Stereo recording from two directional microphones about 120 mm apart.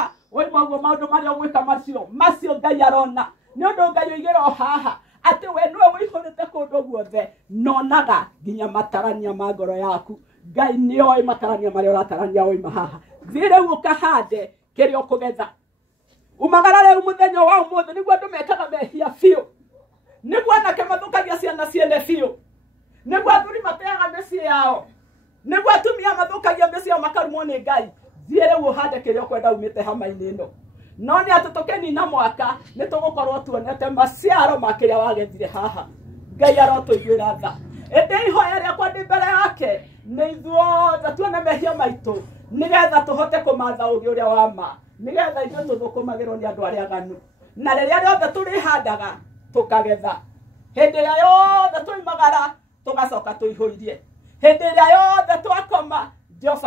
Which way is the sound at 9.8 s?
30° right (ahead or behind).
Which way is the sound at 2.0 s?
55° right (ahead or behind).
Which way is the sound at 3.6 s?
35° right (ahead or behind).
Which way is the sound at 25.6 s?
20° left (ahead or behind).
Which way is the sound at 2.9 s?
65° right (ahead or behind).